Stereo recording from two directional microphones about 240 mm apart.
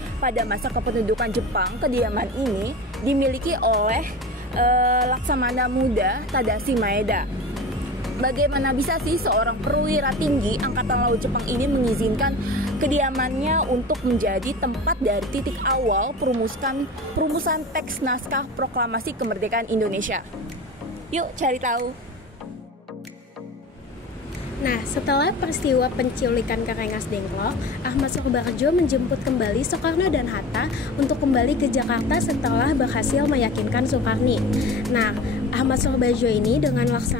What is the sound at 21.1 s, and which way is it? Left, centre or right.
Speech, right.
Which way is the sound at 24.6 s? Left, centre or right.
Left.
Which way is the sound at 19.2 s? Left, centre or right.
Right.